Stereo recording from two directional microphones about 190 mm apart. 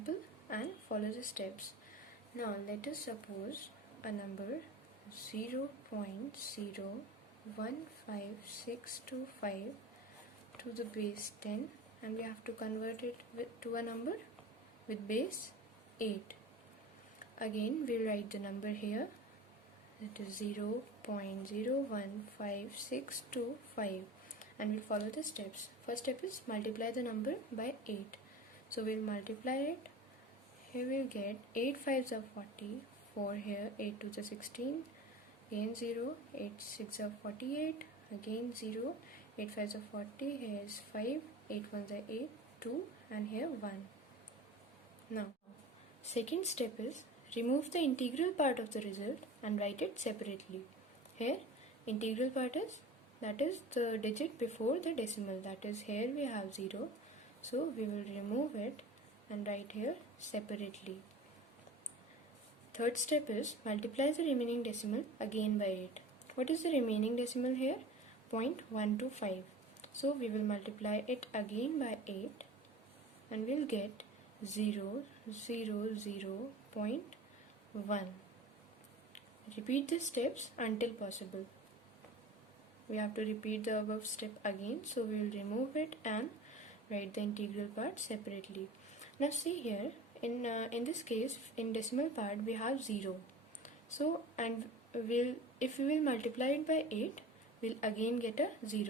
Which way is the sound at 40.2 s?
45° left (ahead or behind).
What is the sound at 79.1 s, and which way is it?
Speech, 40° left (ahead or behind).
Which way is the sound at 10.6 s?
50° left (ahead or behind).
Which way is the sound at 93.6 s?
40° left (ahead or behind).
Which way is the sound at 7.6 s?
50° left (ahead or behind).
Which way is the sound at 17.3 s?
45° left (ahead or behind).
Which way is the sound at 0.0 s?
45° left (ahead or behind).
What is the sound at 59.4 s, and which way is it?
A woman's voice, 40° left (ahead or behind).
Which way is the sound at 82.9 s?
40° left (ahead or behind).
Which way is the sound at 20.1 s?
45° left (ahead or behind).